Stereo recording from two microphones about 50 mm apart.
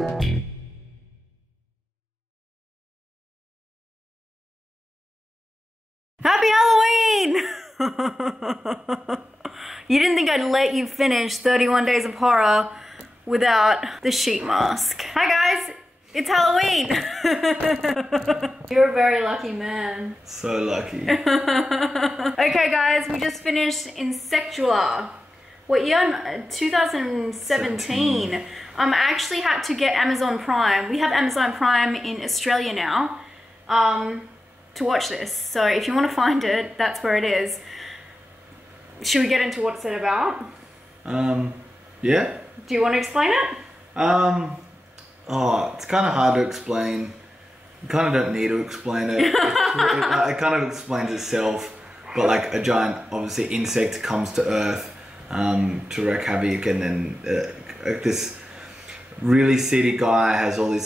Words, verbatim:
Happy Halloween! You didn't think I'd let you finish thirty-one Days of Horror without the sheet mask. Hi guys, it's Halloween! You're a very lucky man. So lucky. Okay guys, we just finished Insectular. What year? two thousand seventeen. Um, I actually had to get Amazon Prime. We have Amazon Prime in Australia now. Um, to watch this, so if you want to find it, that's where it is. Should we get into what's it about? Um, yeah. Do you want to explain it? Um, oh, it's kind of hard to explain. You kind of don't need to explain it. it, it, it kind of explains itself, but like a giant, obviously, insect comes to Earth um, to wreak havoc, and then uh, this really seedy guy has all these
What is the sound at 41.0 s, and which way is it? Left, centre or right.
Speech, centre.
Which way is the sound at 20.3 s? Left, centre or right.
Centre.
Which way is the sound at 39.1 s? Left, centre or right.
Centre.